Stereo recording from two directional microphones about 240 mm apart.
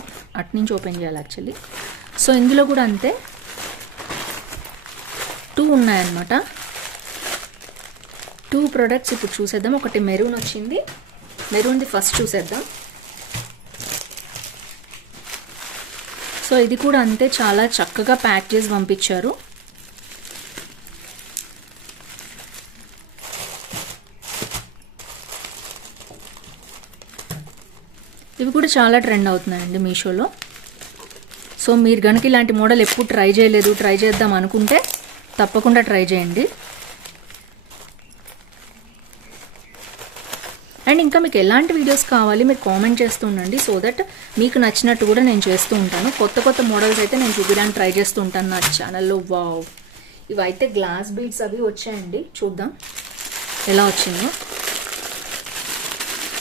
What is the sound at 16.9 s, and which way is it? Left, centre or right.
Speech, right.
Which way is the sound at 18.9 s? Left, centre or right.
Right.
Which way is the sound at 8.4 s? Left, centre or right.
Right.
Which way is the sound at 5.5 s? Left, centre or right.
Right.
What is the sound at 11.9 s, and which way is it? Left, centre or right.
Speech, right.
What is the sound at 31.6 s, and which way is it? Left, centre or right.
Speech, right.